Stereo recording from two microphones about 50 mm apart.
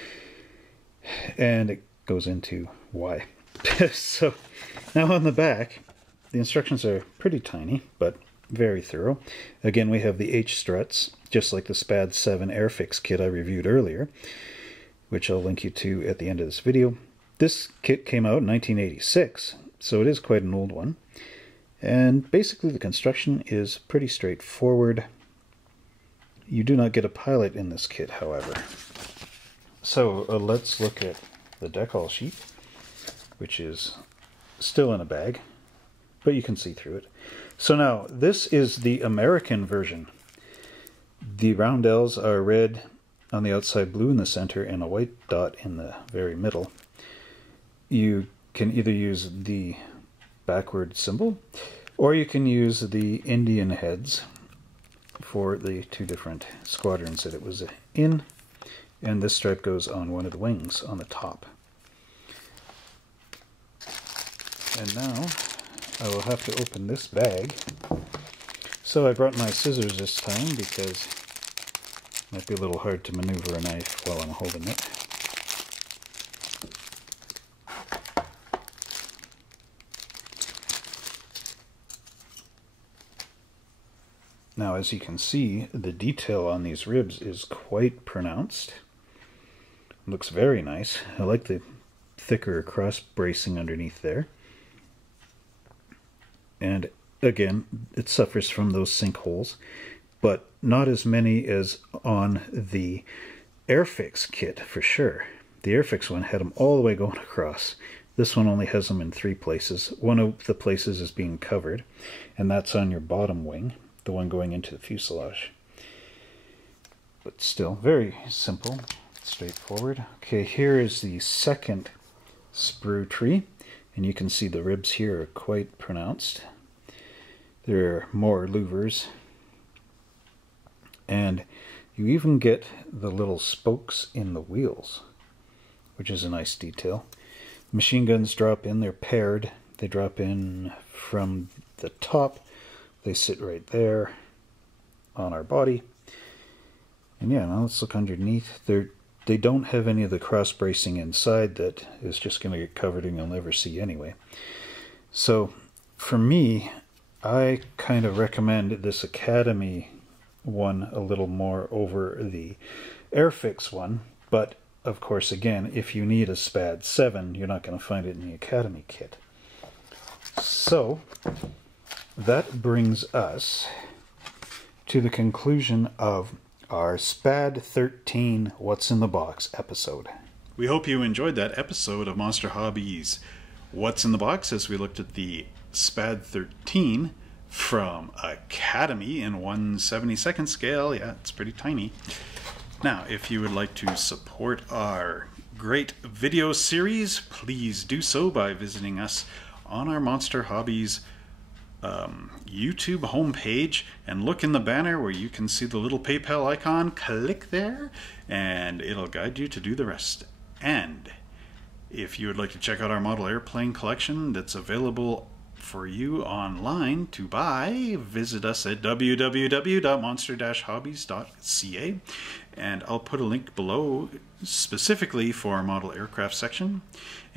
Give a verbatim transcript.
And it goes into why. So now on the back, the instructions are pretty tiny, but very thorough. Again, we have the H struts, just like the SPAD seven Airfix kit I reviewed earlier, which I'll link you to at the end of this video. This kit came out in nineteen eighty-six, so it is quite an old one. And basically the construction is pretty straightforward. You do not get a pilot in this kit, however. So uh, let's look at the decal sheet, which is still in a bag, but you can see through it. So now, this is the American version. The roundels are red on the outside, blue in the center, and a white dot in the very middle. You can either use the backward symbol, or you can use the Indian heads for the two different squadrons that it was in, and this stripe goes on one of the wings on the top. And now I will have to open this bag. So I brought my scissors this time because it might be a little hard to maneuver a knife while I'm holding it. Now, as you can see, the detail on these ribs is quite pronounced. It looks very nice. I like the thicker cross bracing underneath there. And again, it suffers from those sinkholes, but not as many as on the Airfix kit for sure. The Airfix one had them all the way going across. This one only has them in three places. One of the places is being covered, and that's on your bottom wing, the one going into the fuselage. But still, very simple, straightforward. Okay, here is the second sprue tree, and you can see the ribs here are quite pronounced. There are more louvers, and you even get the little spokes in the wheels, which is a nice detail. Machine guns drop in, they're paired. They drop in from the top. They sit right there on our body. And yeah, now let's look underneath. They're, they don't have any of the cross bracing inside that is just going to get covered and you'll never see anyway. So for me, I kind of recommend this Academy one a little more over the Airfix one, but of course, again, if you need a SPAD seven, you're not going to find it in the Academy kit. So that brings us to the conclusion of our SPAD thirteen What's in the Box episode. We hope you enjoyed that episode of Monster Hobbies What's in the Box as we looked at the SPAD thirteen from Academy in one seventy-second scale. Yeah, it's pretty tiny. Now, if you would like to support our great video series, please do so by visiting us on our Monster Hobbies um, YouTube homepage and look in the banner where you can see the little PayPal icon. Click there and it'll guide you to do the rest. And if you would like to check out our model airplane collection that's available for you online to buy, visit us at w w w dot monster dash hobbies dot c a, and I'll put a link below specifically for our model aircraft section.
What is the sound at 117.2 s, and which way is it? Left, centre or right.
Speech, left.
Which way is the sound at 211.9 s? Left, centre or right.
Centre.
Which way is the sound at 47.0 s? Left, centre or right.
Left.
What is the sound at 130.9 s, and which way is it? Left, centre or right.
Speech, left.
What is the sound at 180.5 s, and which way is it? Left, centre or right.
A man's voice, centre.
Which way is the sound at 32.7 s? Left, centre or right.
Left.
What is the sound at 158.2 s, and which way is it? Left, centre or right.
Speech, left.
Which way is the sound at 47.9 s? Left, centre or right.
Left.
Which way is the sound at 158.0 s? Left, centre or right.
Centre.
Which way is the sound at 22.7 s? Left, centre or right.
Left.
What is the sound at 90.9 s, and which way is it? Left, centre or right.
Speech, left.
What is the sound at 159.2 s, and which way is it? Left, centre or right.
Speech, left.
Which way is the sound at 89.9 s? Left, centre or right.
Left.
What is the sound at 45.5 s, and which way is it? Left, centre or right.
Speech, left.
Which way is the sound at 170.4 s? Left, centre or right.
Left.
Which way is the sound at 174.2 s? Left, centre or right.
Centre.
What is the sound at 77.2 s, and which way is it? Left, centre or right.
Crumpling, left.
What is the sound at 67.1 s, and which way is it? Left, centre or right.
Speech, centre.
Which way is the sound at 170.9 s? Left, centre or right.
Left.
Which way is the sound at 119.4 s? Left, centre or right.
Left.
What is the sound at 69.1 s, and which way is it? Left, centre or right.
Speech, centre.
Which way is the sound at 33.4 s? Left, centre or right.
Left.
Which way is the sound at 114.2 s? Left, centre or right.
Centre.